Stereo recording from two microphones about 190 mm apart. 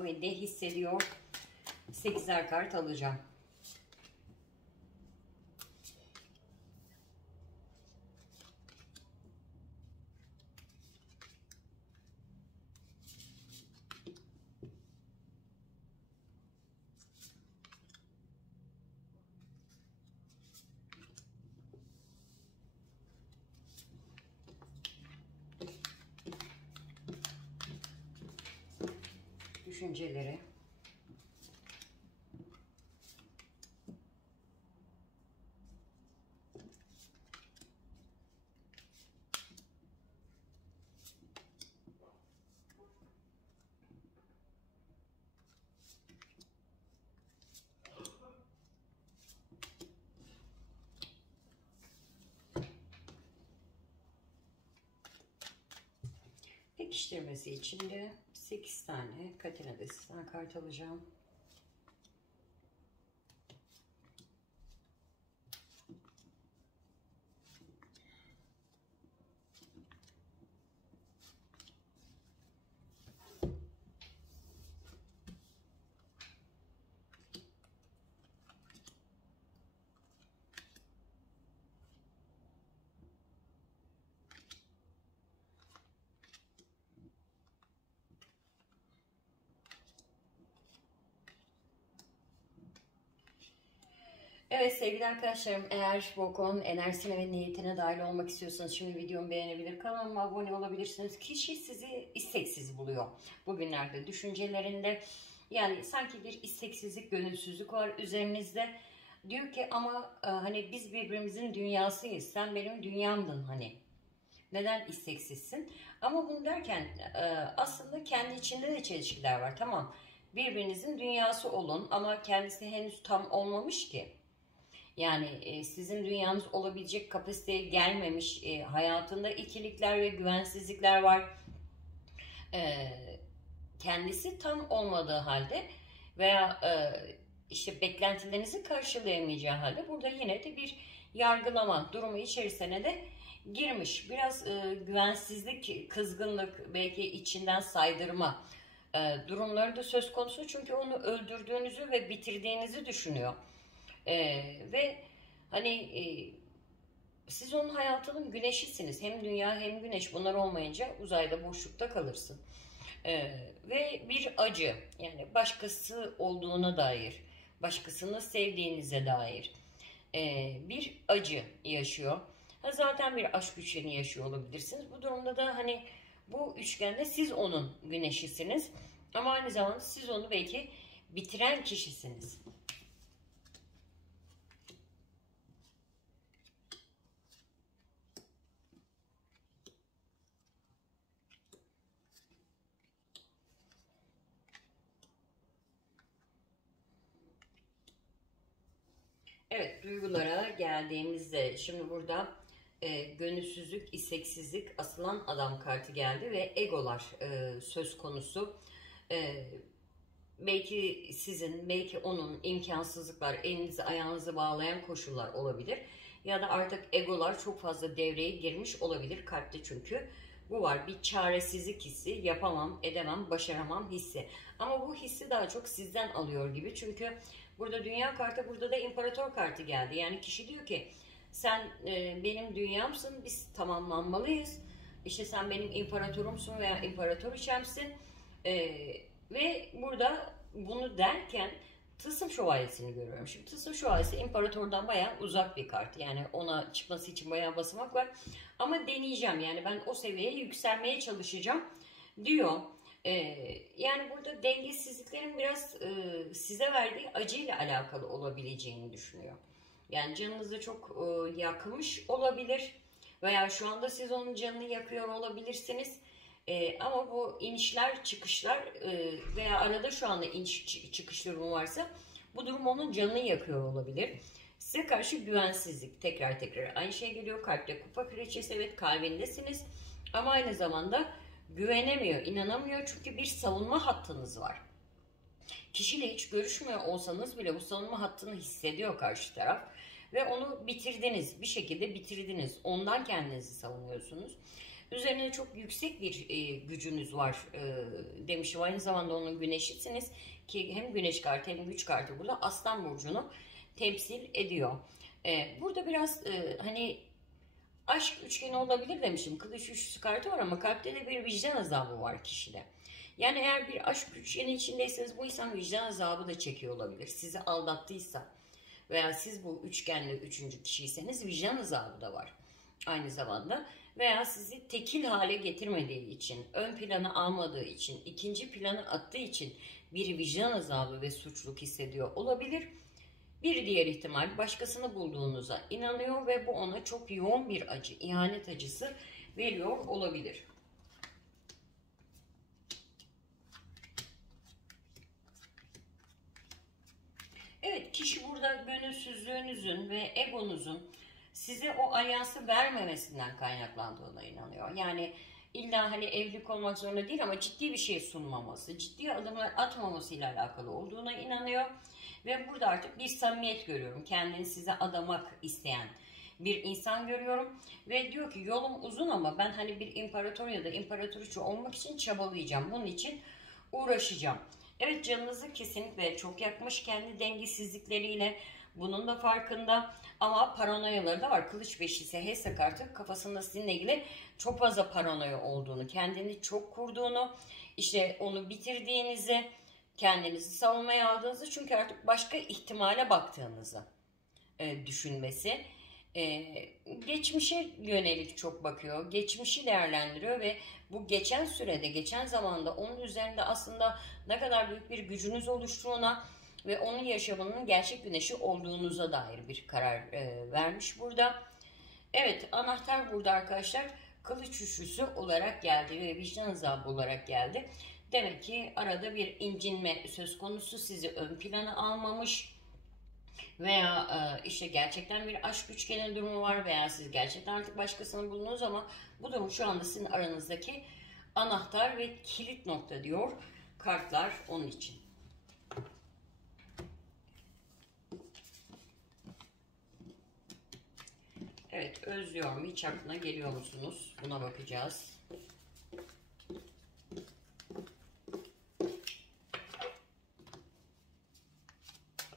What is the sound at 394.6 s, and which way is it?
A woman's voice, 35° left (ahead or behind).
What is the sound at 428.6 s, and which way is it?
A woman's voice, 35° left (ahead or behind).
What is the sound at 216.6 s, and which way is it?
A woman's voice, 35° left (ahead or behind).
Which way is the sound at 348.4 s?
35° left (ahead or behind).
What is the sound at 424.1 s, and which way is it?
A woman's voice, 35° left (ahead or behind).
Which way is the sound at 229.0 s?
35° left (ahead or behind).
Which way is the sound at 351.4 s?
35° left (ahead or behind).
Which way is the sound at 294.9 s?
35° left (ahead or behind).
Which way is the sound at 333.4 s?
35° left (ahead or behind).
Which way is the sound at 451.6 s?
15° left (ahead or behind).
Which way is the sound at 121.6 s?
35° left (ahead or behind).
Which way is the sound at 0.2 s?
35° left (ahead or behind).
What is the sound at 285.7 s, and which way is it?
Speech, 35° left (ahead or behind).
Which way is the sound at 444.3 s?
40° left (ahead or behind).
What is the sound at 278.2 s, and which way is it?
A woman's voice, 35° left (ahead or behind).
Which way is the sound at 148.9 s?
35° left (ahead or behind).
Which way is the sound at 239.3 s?
35° left (ahead or behind).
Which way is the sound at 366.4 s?
35° left (ahead or behind).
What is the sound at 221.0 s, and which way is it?
A woman's voice, 35° left (ahead or behind).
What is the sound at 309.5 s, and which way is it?
A woman's voice, 35° left (ahead or behind).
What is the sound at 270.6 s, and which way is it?
A woman's voice, 35° left (ahead or behind).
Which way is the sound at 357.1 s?
40° left (ahead or behind).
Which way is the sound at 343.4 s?
20° left (ahead or behind).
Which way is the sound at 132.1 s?
35° left (ahead or behind).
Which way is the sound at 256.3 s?
35° left (ahead or behind).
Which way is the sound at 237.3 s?
35° left (ahead or behind).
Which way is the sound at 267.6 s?
35° left (ahead or behind).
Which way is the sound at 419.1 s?
35° left (ahead or behind).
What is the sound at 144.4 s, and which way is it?
A woman's voice, 35° left (ahead or behind).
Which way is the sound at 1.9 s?
35° left (ahead or behind).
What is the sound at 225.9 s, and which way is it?
A woman's voice, 35° left (ahead or behind).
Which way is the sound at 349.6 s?
35° left (ahead or behind).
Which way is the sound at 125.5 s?
35° left (ahead or behind).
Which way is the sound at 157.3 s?
35° left (ahead or behind).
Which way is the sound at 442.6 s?
40° left (ahead or behind).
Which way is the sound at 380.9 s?
35° left (ahead or behind).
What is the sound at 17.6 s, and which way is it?
Computer keyboard, 5° right (ahead or behind).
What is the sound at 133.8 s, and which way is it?
A woman's voice, 35° left (ahead or behind).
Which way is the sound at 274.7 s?
35° left (ahead or behind).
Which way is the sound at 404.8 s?
35° left (ahead or behind).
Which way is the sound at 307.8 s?
35° left (ahead or behind).